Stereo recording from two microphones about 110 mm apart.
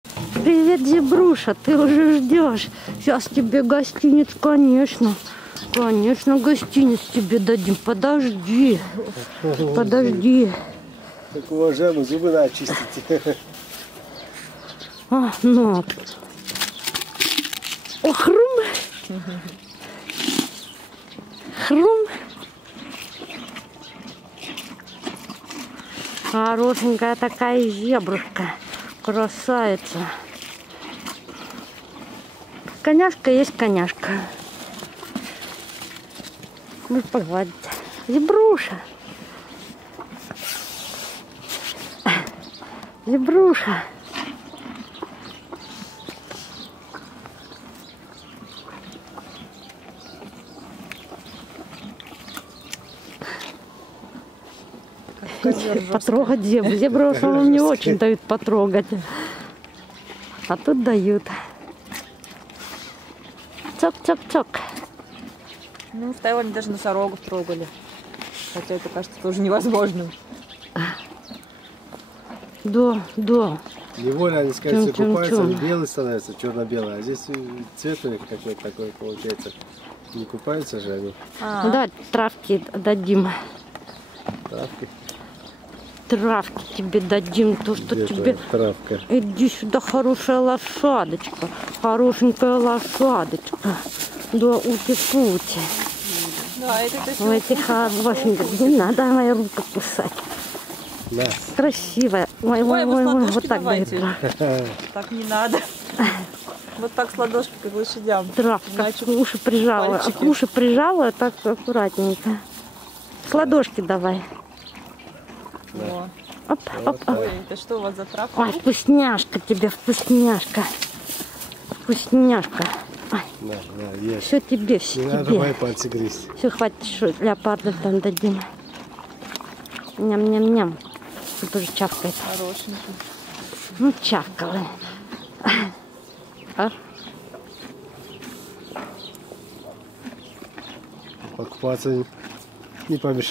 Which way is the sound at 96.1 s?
55° right (ahead or behind).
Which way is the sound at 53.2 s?
5° left (ahead or behind).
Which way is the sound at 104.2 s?
55° right (ahead or behind).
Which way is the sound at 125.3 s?
40° right (ahead or behind).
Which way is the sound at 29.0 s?
5° right (ahead or behind).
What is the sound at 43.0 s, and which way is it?
Speech, 10° left (ahead or behind).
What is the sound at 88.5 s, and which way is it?
Speech, 55° right (ahead or behind).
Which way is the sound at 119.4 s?
15° left (ahead or behind).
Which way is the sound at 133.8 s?
15° left (ahead or behind).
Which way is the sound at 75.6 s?
45° right (ahead or behind).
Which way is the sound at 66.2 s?
30° right (ahead or behind).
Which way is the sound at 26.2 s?
5° right (ahead or behind).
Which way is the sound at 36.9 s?
Centre (ahead or behind).